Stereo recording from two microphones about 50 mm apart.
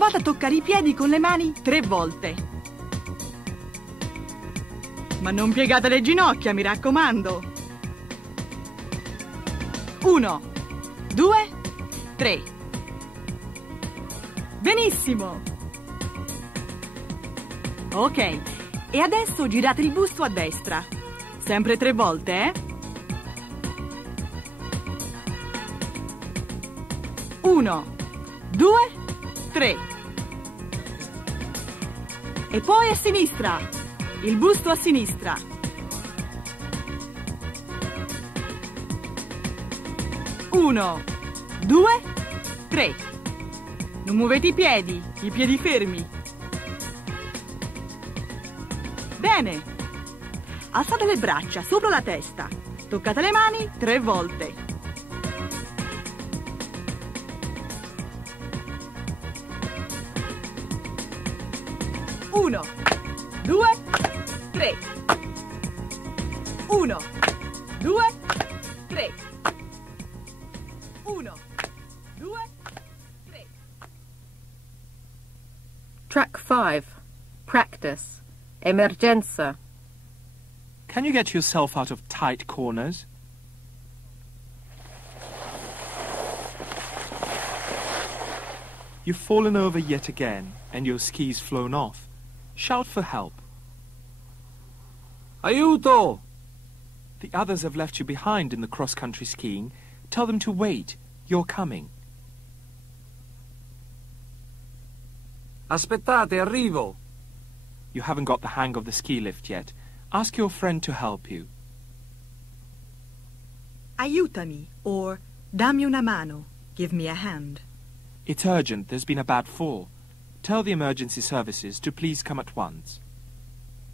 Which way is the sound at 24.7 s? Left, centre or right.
Right.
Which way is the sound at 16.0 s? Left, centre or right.
Right.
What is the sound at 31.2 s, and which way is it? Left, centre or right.
Music, right.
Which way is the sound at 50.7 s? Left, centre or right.
Right.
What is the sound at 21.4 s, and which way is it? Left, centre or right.
Speech, right.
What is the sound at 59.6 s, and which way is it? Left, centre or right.
Music, right.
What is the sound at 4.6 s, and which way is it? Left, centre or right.
Speech, right.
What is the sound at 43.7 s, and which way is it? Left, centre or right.
Speech, right.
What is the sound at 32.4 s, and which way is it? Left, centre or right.
Speech, right.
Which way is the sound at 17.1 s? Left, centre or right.
Right.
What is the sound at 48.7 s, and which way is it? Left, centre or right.
Music, right.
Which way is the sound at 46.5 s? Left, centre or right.
Right.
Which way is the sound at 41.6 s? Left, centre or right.
Right.